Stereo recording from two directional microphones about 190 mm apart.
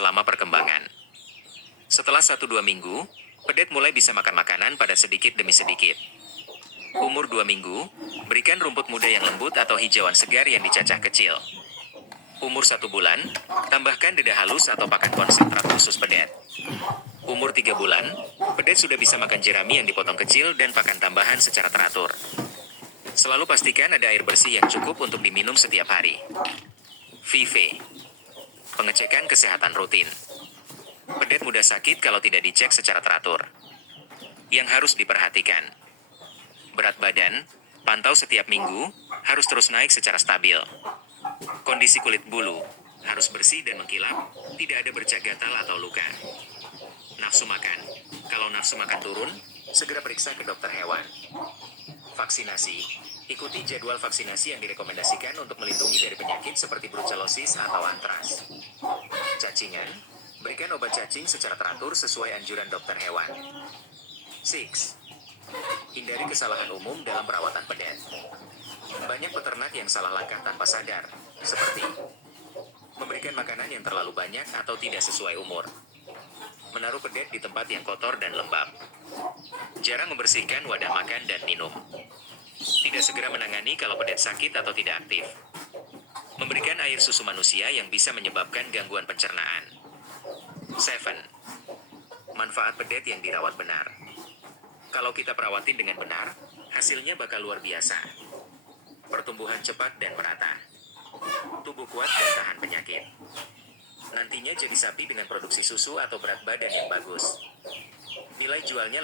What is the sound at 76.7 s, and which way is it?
Speech, 30° left (ahead or behind).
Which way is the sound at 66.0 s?
30° left (ahead or behind).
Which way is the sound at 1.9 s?
30° left (ahead or behind).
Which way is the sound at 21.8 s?
30° left (ahead or behind).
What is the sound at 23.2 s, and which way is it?
Speech, 30° left (ahead or behind).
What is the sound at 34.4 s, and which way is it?
Speech, 35° left (ahead or behind).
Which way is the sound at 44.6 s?
45° left (ahead or behind).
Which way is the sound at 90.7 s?
30° left (ahead or behind).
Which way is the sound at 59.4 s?
30° left (ahead or behind).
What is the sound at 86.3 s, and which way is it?
Speech, 30° left (ahead or behind).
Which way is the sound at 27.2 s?
25° left (ahead or behind).